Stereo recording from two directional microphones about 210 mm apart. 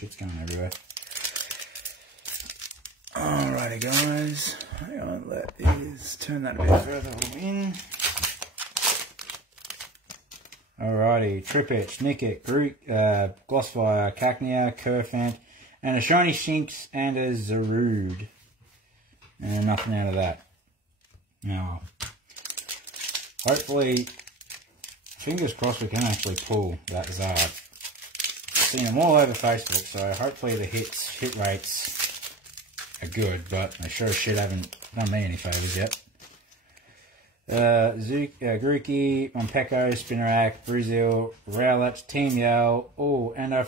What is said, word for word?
It's going everywhere. Alrighty guys, hang on, let these turn that a bit further in. Alrighty, Tripitch, Nickit, Groot, uh, Glossfire, Cacnea, Kerfant, and a Shiny Shinx and a Zarude. And nothing out of that. Now, hopefully, fingers crossed we can actually pull that Zard. I've seen them all over Facebook, so hopefully the hits, hit rates are good, but they sure as shit haven't done me any favours yet. Uh, Zook, uh, Grookey, Monpeko, Spinarak, Brazil, Rowlet, Team Yell, oh, and a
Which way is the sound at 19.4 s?
45° right (ahead or behind).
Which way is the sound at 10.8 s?
45° right (ahead or behind).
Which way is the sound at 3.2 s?
60° right (ahead or behind).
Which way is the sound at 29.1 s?
40° right (ahead or behind).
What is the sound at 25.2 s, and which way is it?
Speech, 40° right (ahead or behind).